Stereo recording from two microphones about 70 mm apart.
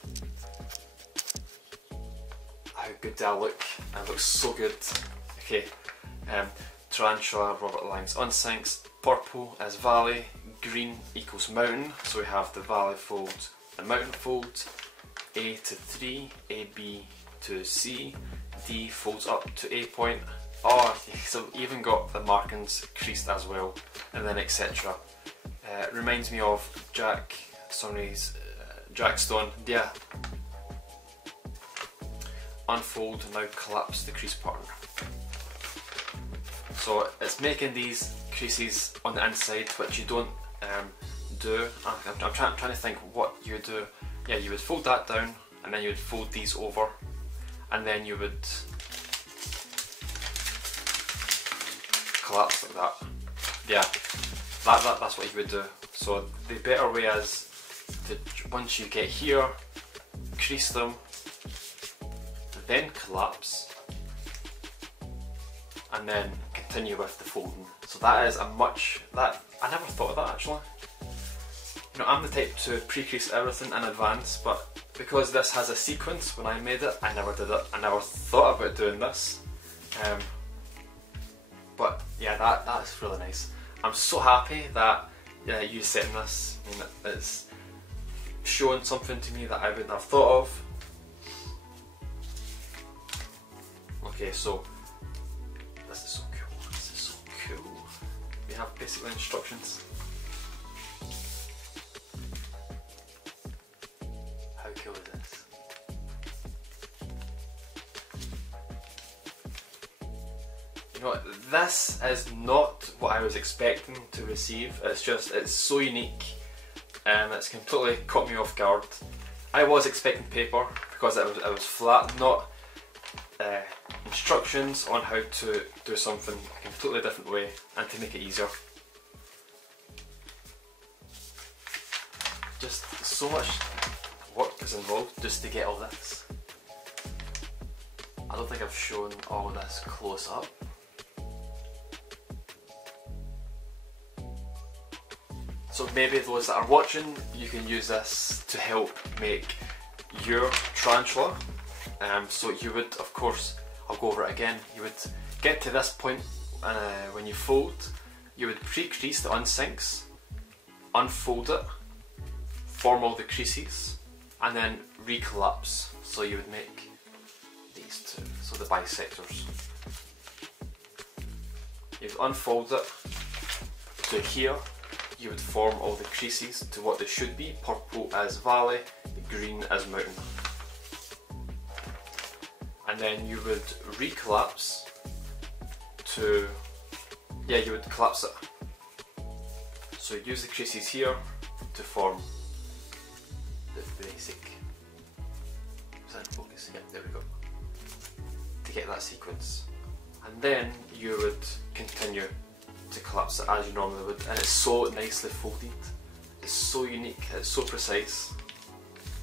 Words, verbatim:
How good do I look? I look so good. Okay, um, Tarantula, Robert Lang's Unsinks. Purple is Valley, green equals Mountain, so we have the Valley fold and Mountain fold. A to three, A, B to C, D folds up to A point. Oh, so even got the markings creased as well, and then et cetera. Uh, reminds me of Jack Sonny's uh, Jack Stone. Yeah. Unfold, now collapse the crease pattern. So it's making these creases on the inside, which you don't um, do. I'm, I'm, trying, I'm trying to think what you would do. Yeah, you would fold that down, and then you would fold these over, and then you would collapse like that. Yeah, that, that that's what you would do. So the better way is to, once you get here, crease them, then collapse, and then continue with the folding. So that is a much, that I never thought of that actually. You know, I'm the type to pre-crease everything in advance, but because this has a sequence when I made it, I never did it. I never thought about doing this. Um, but yeah, that that's really nice. I'm so happy that yeah, you setting this. I mean, it's showing something to me that I wouldn't have thought of. Okay, so this is so cool. This is so cool. We have basically instructions. How cool is this? You know, this is not what I was expecting to receive. It's just, it's so unique, and it's completely caught me off guard. I was expecting paper because it was, it was flat, not uh, instructions on how to do something a completely different way and to make it easier. Just so much work is involved just to get all this. I don't think I've shown all this close up. So maybe those that are watching, you can use this to help make your tarantula. Um, so you would, of course, I'll go over it again, you would get to this point uh, when you fold, you would pre-crease the unsinks, unfold it, form all the creases, and then recollapse. So you would make these two, so the bisectors. You would unfold it to here, you would form all the creases to what they should be. Purple as valley, green as mountain. And then you would recollapse to, yeah, you would collapse it. So you use the creases here to form the basic, is that in focus? Yeah, there we go. To get that sequence. And then you would continue to collapse it as you normally would, and it's so nicely folded. It's so unique, it's so precise.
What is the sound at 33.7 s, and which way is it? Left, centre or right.
Speech, centre.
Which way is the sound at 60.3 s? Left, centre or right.
Centre.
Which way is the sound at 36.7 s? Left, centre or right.
Centre.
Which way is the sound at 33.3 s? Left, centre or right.
Centre.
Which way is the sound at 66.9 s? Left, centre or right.
Centre.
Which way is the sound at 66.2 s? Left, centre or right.
Centre.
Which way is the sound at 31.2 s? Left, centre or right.
Centre.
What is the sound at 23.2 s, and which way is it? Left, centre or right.
Speech, centre.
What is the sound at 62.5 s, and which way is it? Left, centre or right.
Speech, centre.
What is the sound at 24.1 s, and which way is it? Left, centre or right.
Speech, centre.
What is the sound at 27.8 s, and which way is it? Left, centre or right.
Speech, centre.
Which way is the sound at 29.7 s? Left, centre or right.
Centre.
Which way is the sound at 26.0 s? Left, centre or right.
Centre.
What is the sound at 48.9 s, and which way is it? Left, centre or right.
Music, centre.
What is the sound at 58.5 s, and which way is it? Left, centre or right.
Speech, centre.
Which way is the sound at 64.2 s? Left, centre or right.
Centre.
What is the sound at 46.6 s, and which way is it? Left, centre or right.
Speech, centre.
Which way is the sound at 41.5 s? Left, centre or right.
Centre.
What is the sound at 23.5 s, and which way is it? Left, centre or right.
Speech, centre.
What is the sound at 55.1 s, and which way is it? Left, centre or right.
Speech, centre.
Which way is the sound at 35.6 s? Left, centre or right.
Centre.